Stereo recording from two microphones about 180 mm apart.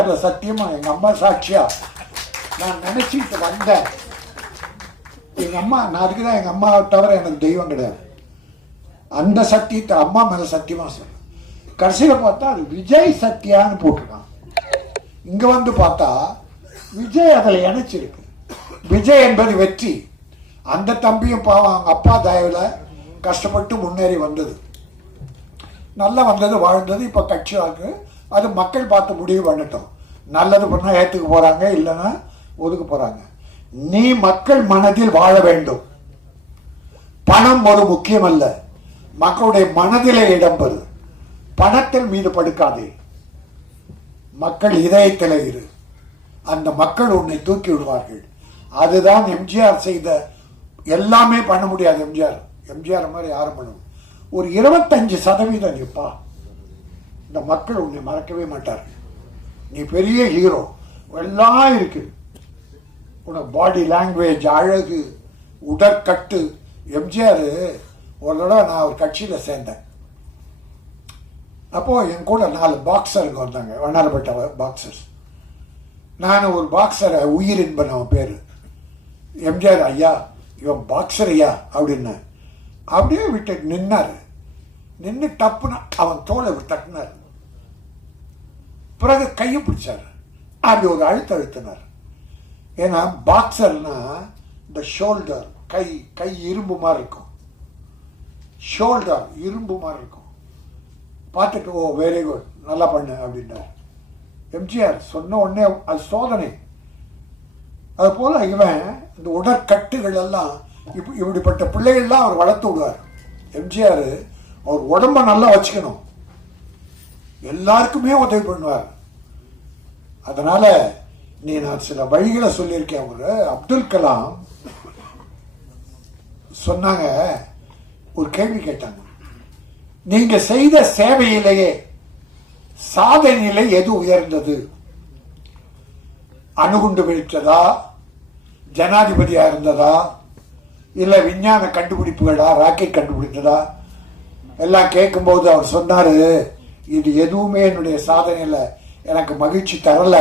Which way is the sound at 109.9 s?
40° right (ahead or behind).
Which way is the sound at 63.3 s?
40° right (ahead or behind).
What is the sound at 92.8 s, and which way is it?
Speech, 40° right (ahead or behind).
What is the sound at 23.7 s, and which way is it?
Speech, 45° right (ahead or behind).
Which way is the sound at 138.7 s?
40° right (ahead or behind).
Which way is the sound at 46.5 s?
40° right (ahead or behind).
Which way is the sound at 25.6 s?
35° right (ahead or behind).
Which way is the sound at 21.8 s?
50° right (ahead or behind).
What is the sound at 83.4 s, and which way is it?
Speech, 40° right (ahead or behind).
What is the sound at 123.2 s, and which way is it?
A man's voice, 40° right (ahead or behind).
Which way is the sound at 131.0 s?
40° right (ahead or behind).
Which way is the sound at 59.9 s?
40° right (ahead or behind).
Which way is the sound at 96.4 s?
40° right (ahead or behind).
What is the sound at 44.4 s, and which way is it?
A man's voice, 40° right (ahead or behind).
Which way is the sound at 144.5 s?
40° right (ahead or behind).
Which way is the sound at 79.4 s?
40° right (ahead or behind).